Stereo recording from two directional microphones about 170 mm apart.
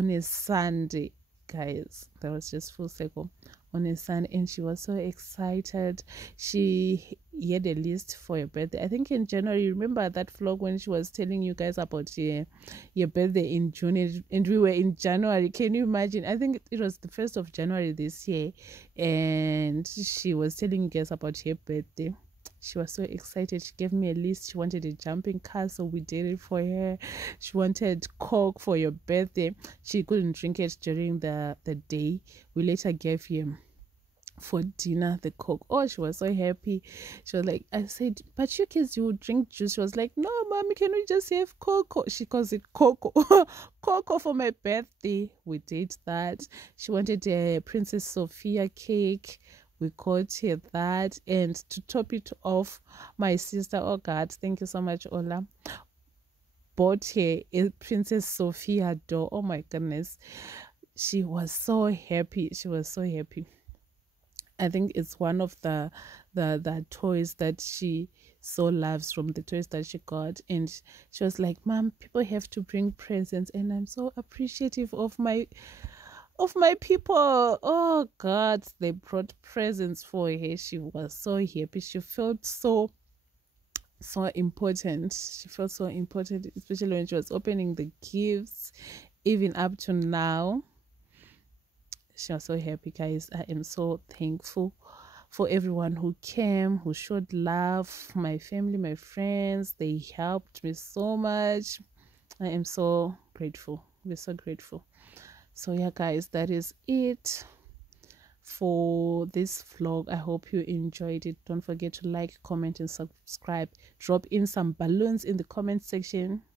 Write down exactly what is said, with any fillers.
on a Sunday, guys. That was just full circle. On a Sunday, and she was so excited. She had a list for your birthday. I think in January, remember that vlog when she was telling you guys about your, your birthday in June, and, and we were in January. Can you imagine? I think it was the first of January this year, and she was telling you guys about her birthday. She was so excited. She gave me a list. She wanted a jumping car, so we did it for her. She wanted Coke for your birthday. She couldn't drink it during the, the day. We later gave you for dinner the Coke. Oh, she was so happy. She was like, I said, but you kids, you would drink juice. She was like, no, mommy, can we just have Cocoa? She calls it Cocoa. Cocoa for my birthday. We did that. She wanted a Princess Sophia cake. We got her that, and to top it off, my sister, oh God, thank you so much, Ola, bought her a Princess Sophia doll. Oh my goodness, she was so happy. She was so happy. I think it's one of the the the toys that she so loves from the toys that she got, and she was like, Mom, people have to bring presents, and I'm so appreciative of my of my people. Oh God, they brought presents for her. She was so happy. She felt so so important. She felt so important, especially when she was opening the gifts. Even up to now, she was so happy, guys. I am so thankful for everyone who came, who showed love. My family, my friends, they helped me so much. I am so grateful. We're so grateful. So yeah, guys, that is it for this vlog. I hope you enjoyed it. Don't forget to like, comment, and subscribe. Drop in some balloons in the comment section.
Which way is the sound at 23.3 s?
15° right (ahead or behind).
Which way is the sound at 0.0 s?
15° right (ahead or behind).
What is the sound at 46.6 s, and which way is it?
Speech, 15° right (ahead or behind).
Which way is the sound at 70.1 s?
15° right (ahead or behind).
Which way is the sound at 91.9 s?
15° right (ahead or behind).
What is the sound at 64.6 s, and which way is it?
Speech, 15° right (ahead or behind).